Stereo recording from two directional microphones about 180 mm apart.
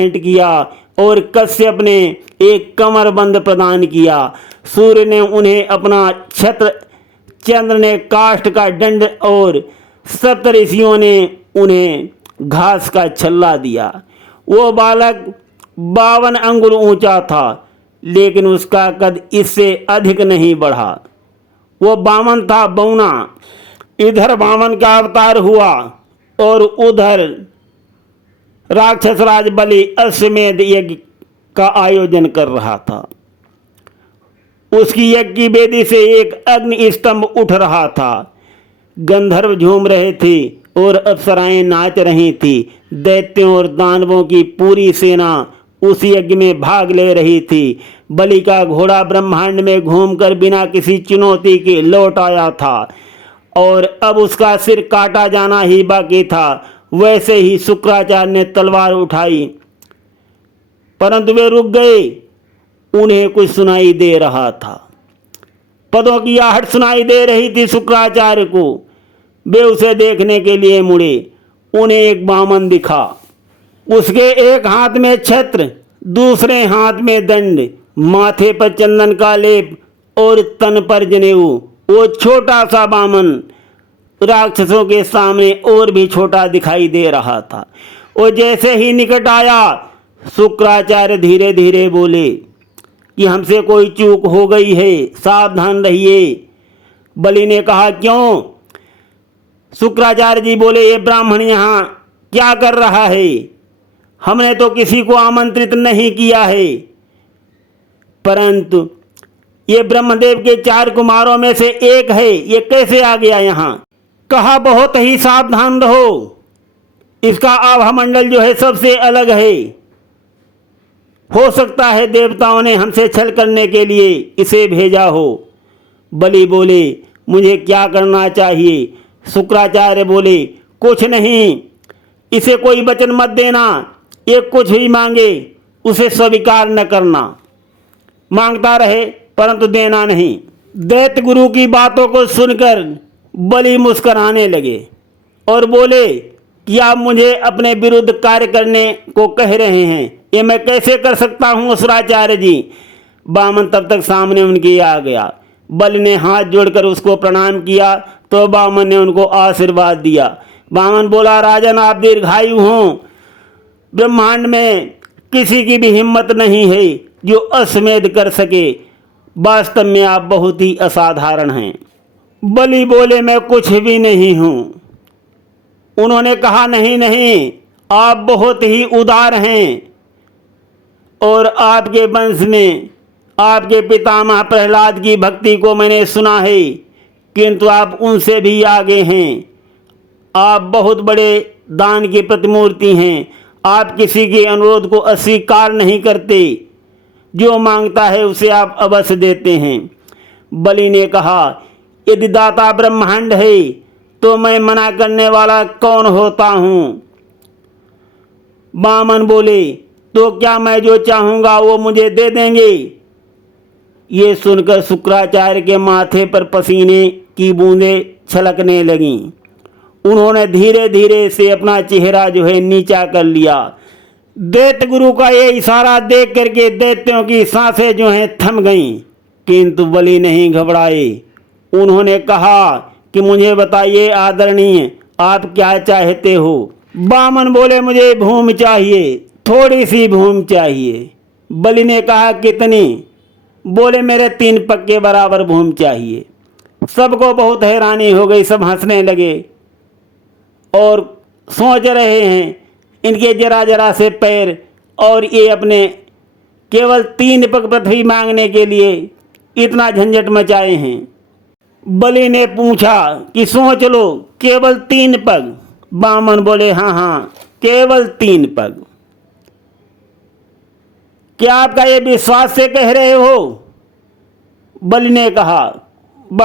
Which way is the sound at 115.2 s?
35° right (ahead or behind).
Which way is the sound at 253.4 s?
30° right (ahead or behind).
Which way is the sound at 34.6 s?
40° right (ahead or behind).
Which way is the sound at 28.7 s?
35° right (ahead or behind).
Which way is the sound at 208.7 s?
25° right (ahead or behind).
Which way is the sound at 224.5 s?
40° right (ahead or behind).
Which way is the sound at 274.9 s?
30° right (ahead or behind).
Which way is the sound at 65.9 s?
35° right (ahead or behind).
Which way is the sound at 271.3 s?
30° right (ahead or behind).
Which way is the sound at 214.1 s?
30° right (ahead or behind).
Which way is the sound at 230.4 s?
35° right (ahead or behind).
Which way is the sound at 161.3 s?
30° right (ahead or behind).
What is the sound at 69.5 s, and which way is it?
Speech, 35° right (ahead or behind).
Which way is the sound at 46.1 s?
30° right (ahead or behind).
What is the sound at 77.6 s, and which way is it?
A man's voice, 20° right (ahead or behind).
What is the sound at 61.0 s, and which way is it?
Speech, 35° right (ahead or behind).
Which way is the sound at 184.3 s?
30° right (ahead or behind).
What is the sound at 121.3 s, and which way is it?
A man's voice, 35° right (ahead or behind).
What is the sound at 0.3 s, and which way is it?
A man's voice, 30° right (ahead or behind).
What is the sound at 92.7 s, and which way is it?
A man's voice, 30° right (ahead or behind).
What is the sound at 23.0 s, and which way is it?
Speech, 25° right (ahead or behind).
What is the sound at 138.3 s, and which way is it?
A man's voice, 30° right (ahead or behind).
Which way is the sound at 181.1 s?
30° right (ahead or behind).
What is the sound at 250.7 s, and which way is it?
A man's voice, 30° right (ahead or behind).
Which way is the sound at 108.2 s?
30° right (ahead or behind).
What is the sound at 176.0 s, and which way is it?
A man's voice, 30° right (ahead or behind).